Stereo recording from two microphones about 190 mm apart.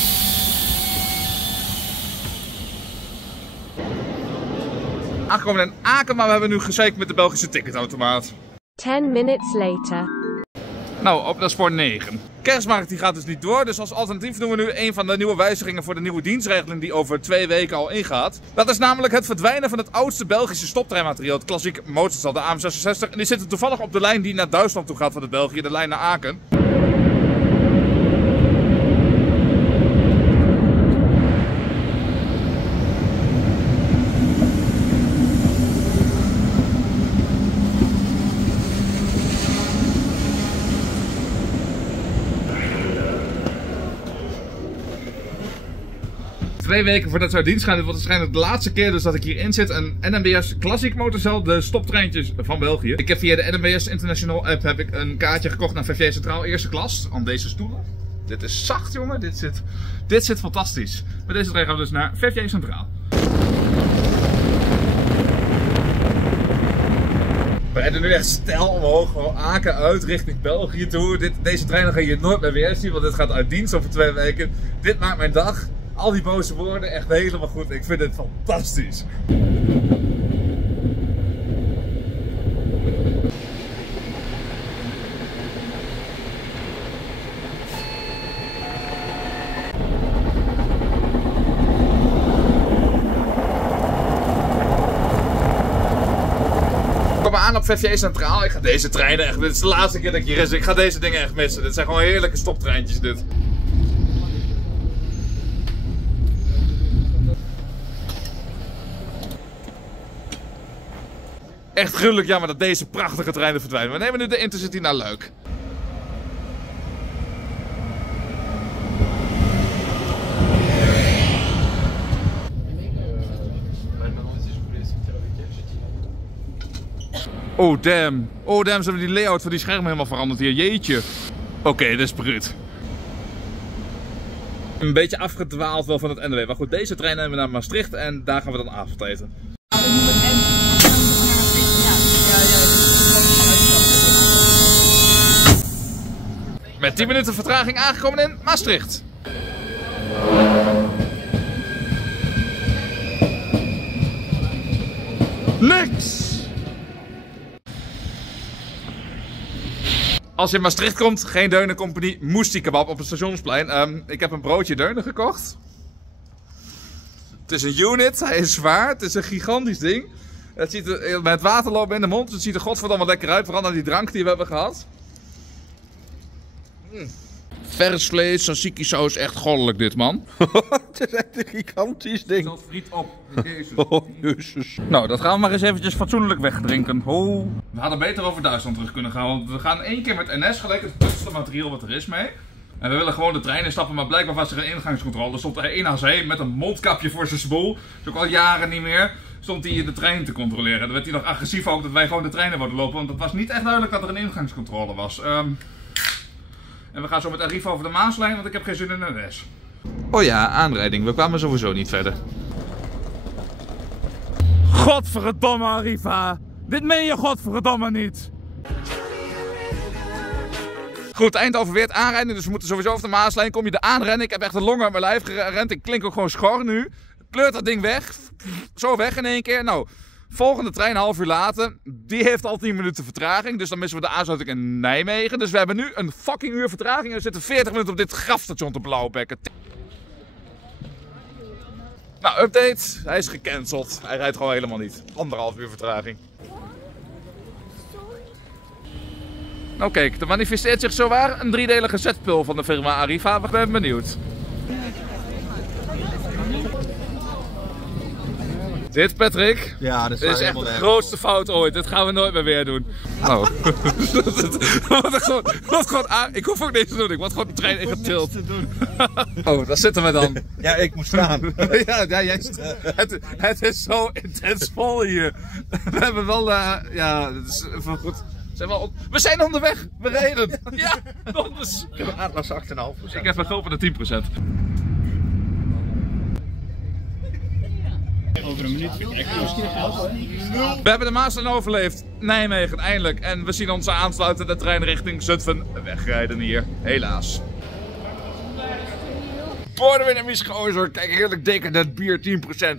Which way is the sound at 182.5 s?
10° left (ahead or behind).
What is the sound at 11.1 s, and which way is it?
Speech, 5° left (ahead or behind).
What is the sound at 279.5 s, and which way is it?
A man's voice, 20° left (ahead or behind).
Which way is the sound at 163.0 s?
5° left (ahead or behind).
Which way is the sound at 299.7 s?
30° left (ahead or behind).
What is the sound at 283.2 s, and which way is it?
Speech, 15° left (ahead or behind).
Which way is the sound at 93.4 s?
Centre (ahead or behind).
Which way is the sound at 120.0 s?
30° left (ahead or behind).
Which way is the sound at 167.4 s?
20° right (ahead or behind).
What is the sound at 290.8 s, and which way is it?
A man's voice, centre (ahead or behind).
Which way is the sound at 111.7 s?
5° right (ahead or behind).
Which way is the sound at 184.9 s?
20° left (ahead or behind).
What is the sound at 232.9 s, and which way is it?
A man's voice, centre (ahead or behind).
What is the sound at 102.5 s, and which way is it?
Speech, 5° right (ahead or behind).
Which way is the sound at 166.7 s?
10° right (ahead or behind).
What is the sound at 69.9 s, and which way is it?
Speech, centre (ahead or behind).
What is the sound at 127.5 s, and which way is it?
Speech, centre (ahead or behind).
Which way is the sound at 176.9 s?
Centre (ahead or behind).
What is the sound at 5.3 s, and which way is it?
Speech, 10° left (ahead or behind).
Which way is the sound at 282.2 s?
Centre (ahead or behind).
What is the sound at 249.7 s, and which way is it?
A man's voice, 5° left (ahead or behind).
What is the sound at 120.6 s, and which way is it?
Vehicle, 65° left (ahead or behind).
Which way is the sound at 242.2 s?
Centre (ahead or behind).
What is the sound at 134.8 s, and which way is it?
Speech, centre (ahead or behind).